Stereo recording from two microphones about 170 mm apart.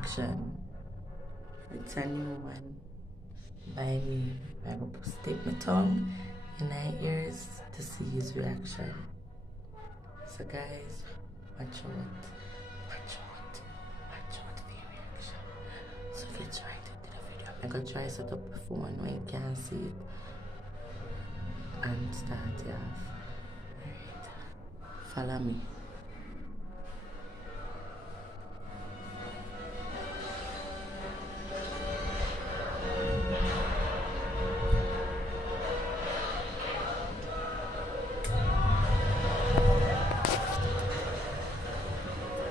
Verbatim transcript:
Action. It's a new one by me. I'm going to stick my tongue in my ears to see his reaction. So guys, watch out. Watch out. Watch out for your reaction. So let's try it into the video. I'm going to try to set up the phone where you can't see it. And start it off. Alright. Follow me.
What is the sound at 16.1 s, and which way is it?
Music, 15° right (ahead or behind).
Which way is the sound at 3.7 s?
20° right (ahead or behind).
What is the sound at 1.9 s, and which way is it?
Speech, 20° right (ahead or behind).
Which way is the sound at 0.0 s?
15° right (ahead or behind).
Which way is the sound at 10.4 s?
20° right (ahead or behind).